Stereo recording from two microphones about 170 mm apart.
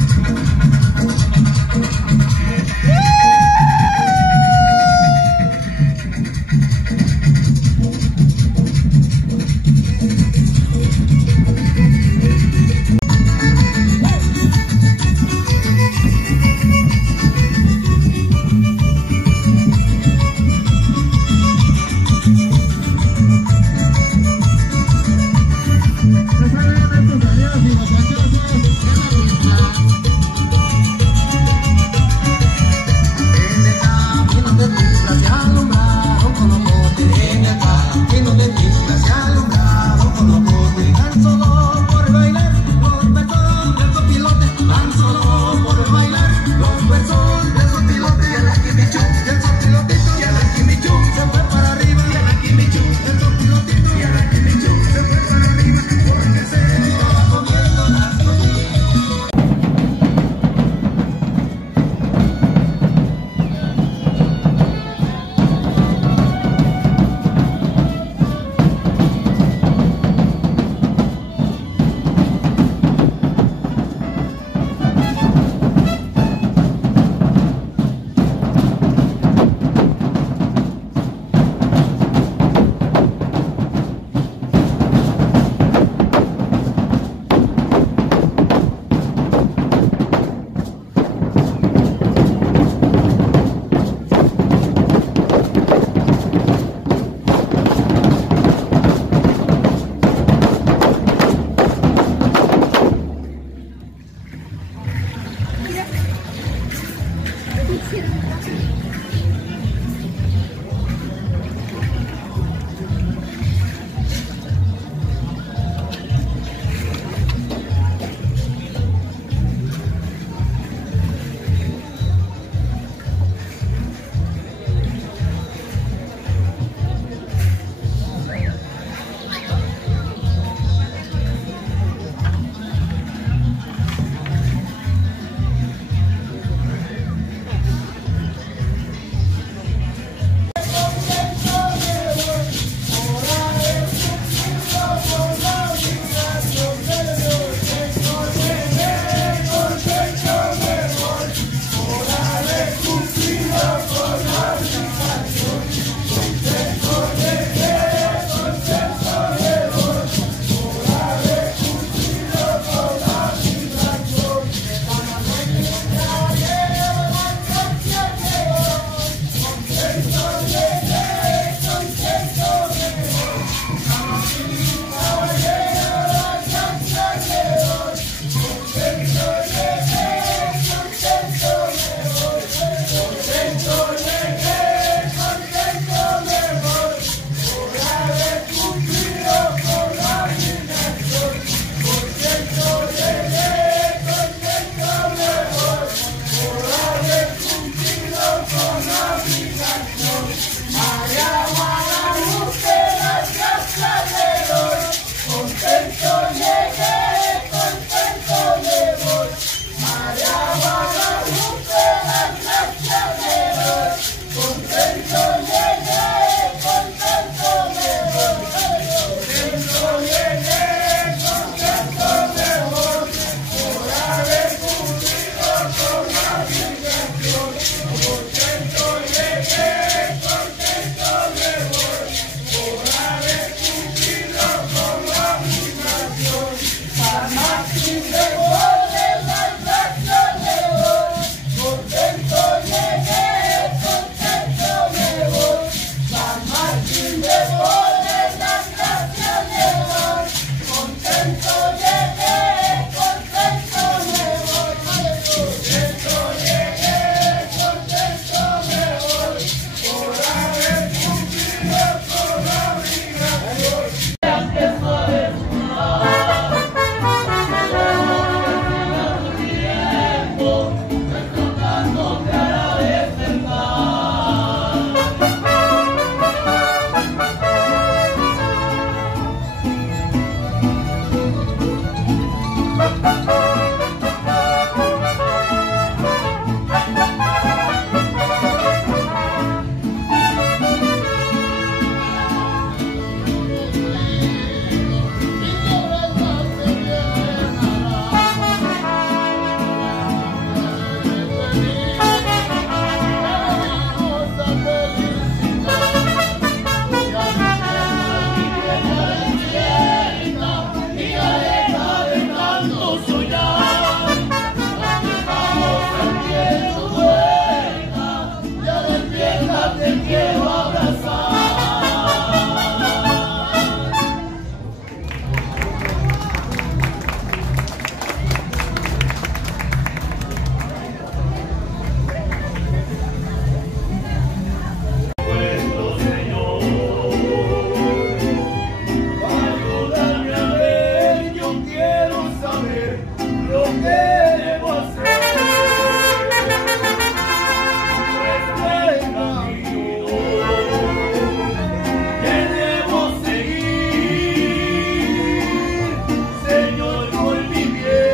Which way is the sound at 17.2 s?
35° left (ahead or behind).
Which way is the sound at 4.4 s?
10° left (ahead or behind).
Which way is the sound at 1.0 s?
30° left (ahead or behind).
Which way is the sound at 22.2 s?
40° left (ahead or behind).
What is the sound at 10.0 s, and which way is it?
Music, 60° left (ahead or behind).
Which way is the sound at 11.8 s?
55° left (ahead or behind).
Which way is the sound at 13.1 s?
30° left (ahead or behind).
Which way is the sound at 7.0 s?
65° left (ahead or behind).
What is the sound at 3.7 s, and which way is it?
Chicken, centre (ahead or behind).